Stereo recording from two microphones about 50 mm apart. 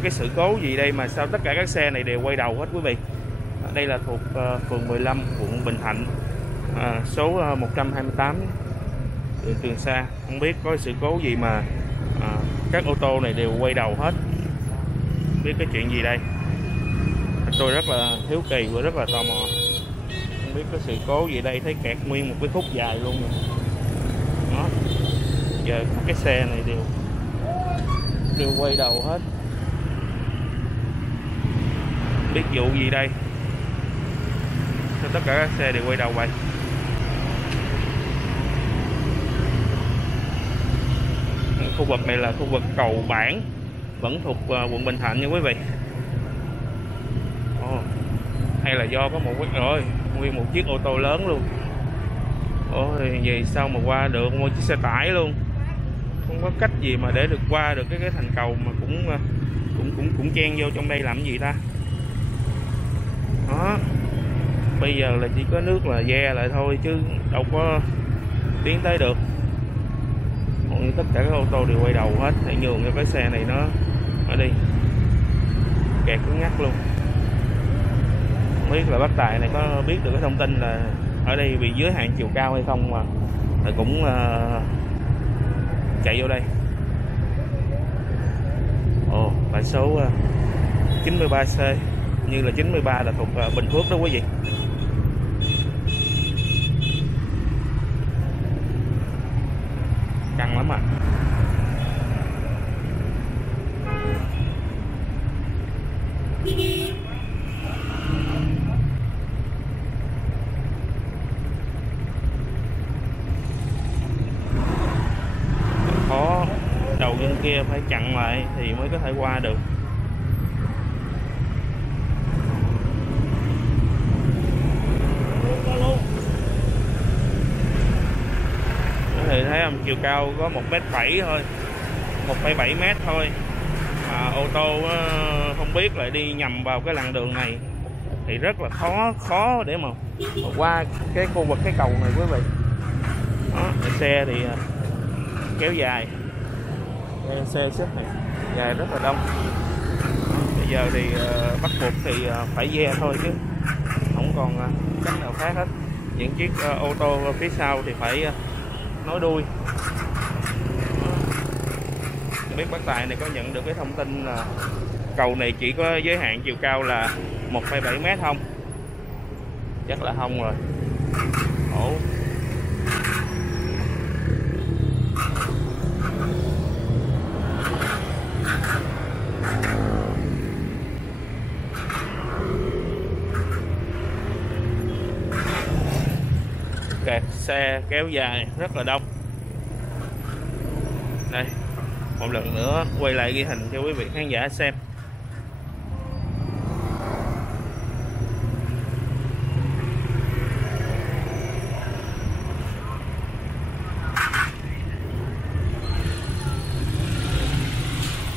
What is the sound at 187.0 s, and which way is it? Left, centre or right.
Speech, right.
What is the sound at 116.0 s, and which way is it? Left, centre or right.
Vehicle, centre.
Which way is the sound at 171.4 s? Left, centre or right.
Centre.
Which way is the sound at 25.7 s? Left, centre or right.
Centre.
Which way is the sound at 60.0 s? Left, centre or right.
Centre.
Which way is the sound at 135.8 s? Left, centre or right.
Right.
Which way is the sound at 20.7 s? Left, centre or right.
Centre.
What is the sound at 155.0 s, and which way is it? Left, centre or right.
Speech, centre.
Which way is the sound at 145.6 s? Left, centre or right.
Right.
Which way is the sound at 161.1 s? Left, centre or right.
Left.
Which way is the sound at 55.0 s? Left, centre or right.
Right.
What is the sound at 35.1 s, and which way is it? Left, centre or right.
Speech, centre.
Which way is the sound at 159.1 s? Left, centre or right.
Right.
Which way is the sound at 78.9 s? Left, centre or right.
Right.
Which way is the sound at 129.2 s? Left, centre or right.
Right.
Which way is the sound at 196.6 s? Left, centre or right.
Centre.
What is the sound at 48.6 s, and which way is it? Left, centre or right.
Speech, right.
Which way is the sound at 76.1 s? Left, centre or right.
Right.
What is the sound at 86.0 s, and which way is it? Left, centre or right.
Speech, right.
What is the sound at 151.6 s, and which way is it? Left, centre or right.
Speech, right.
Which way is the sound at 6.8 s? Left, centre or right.
Centre.